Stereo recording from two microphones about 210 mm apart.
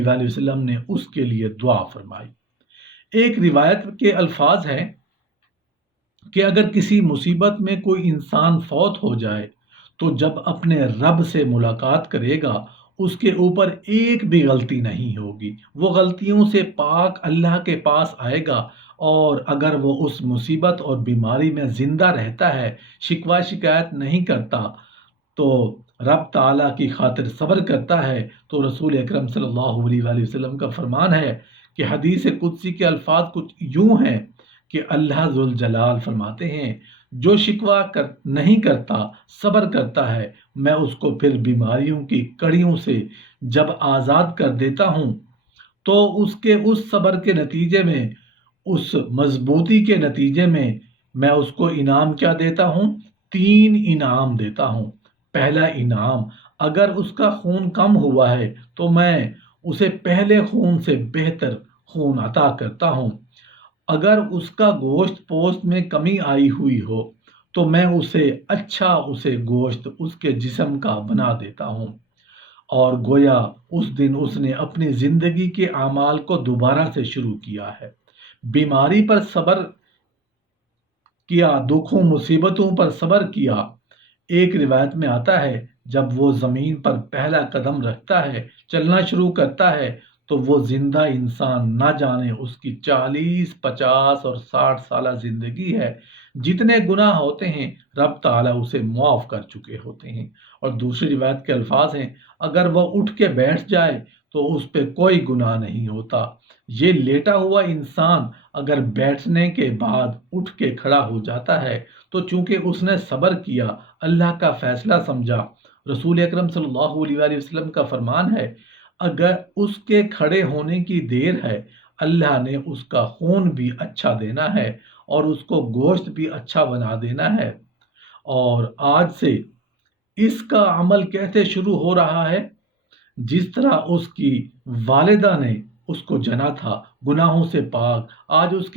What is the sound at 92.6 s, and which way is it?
Speech, 60° right (ahead or behind).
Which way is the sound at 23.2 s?
60° right (ahead or behind).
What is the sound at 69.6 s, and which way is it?
Speech, 60° right (ahead or behind).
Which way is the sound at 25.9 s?
60° right (ahead or behind).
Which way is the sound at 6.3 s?
60° right (ahead or behind).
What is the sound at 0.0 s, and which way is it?
Speech, 55° right (ahead or behind).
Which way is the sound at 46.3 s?
60° right (ahead or behind).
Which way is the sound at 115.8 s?
60° right (ahead or behind).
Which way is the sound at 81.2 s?
60° right (ahead or behind).